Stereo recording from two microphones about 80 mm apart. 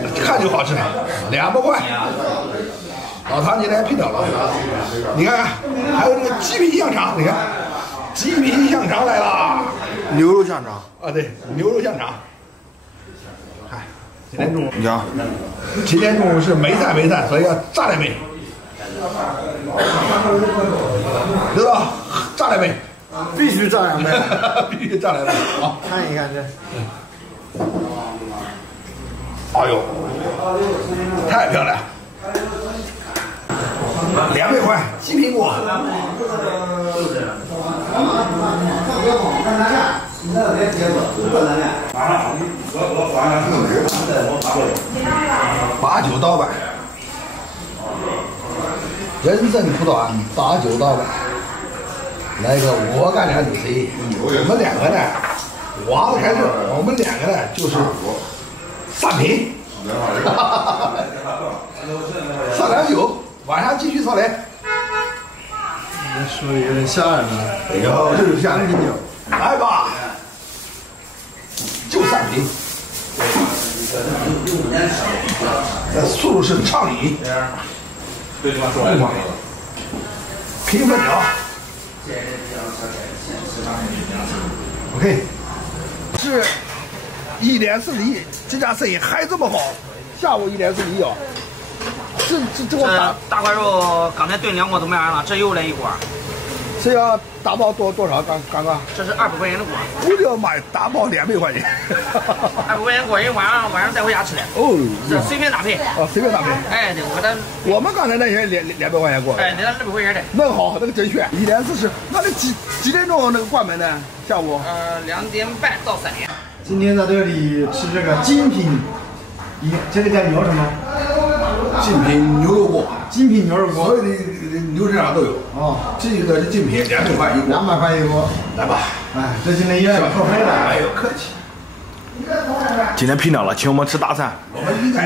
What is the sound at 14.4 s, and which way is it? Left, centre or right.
A man's voice, centre.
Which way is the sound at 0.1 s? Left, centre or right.
Centre.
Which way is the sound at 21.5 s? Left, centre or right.
Centre.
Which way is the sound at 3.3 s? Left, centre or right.
Centre.